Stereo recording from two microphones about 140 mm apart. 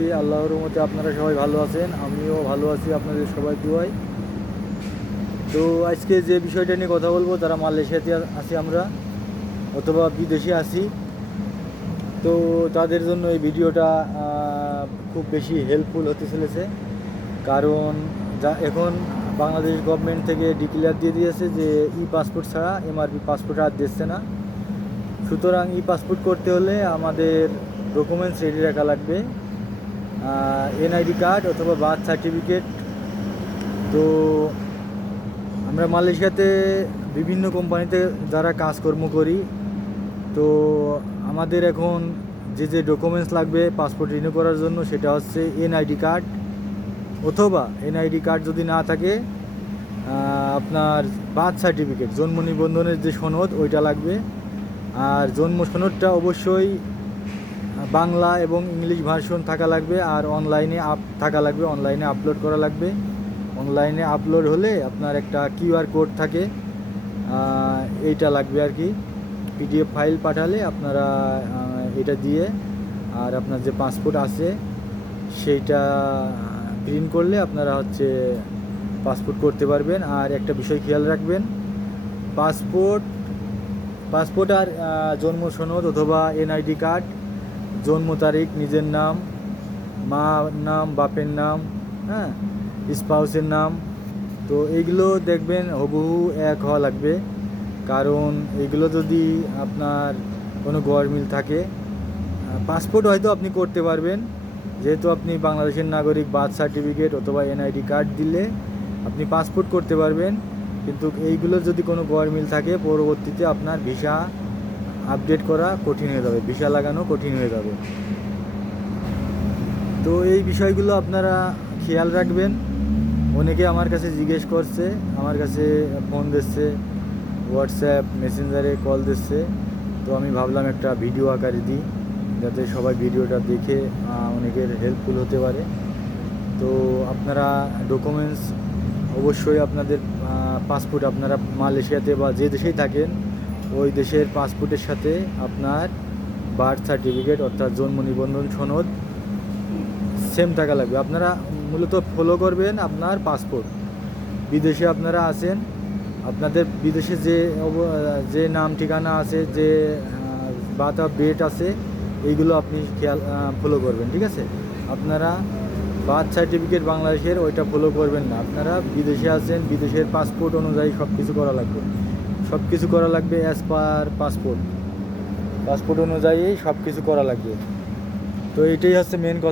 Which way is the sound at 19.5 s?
30° left (ahead or behind).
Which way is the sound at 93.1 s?
25° left (ahead or behind).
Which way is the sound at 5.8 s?
20° left (ahead or behind).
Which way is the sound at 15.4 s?
30° left (ahead or behind).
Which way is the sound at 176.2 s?
30° left (ahead or behind).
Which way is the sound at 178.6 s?
30° left (ahead or behind).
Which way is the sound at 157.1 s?
25° left (ahead or behind).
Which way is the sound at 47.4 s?
25° left (ahead or behind).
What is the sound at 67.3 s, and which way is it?
Vehicle, 25° left (ahead or behind).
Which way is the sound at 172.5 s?
25° left (ahead or behind).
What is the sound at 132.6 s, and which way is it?
Speech, 25° left (ahead or behind).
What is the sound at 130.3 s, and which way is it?
Speech, 25° left (ahead or behind).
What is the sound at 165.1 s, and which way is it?
Speech, 25° left (ahead or behind).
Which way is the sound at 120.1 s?
20° left (ahead or behind).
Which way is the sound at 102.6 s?
25° left (ahead or behind).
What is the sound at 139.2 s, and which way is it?
Speech, 25° left (ahead or behind).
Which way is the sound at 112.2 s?
25° left (ahead or behind).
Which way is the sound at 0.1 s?
20° left (ahead or behind).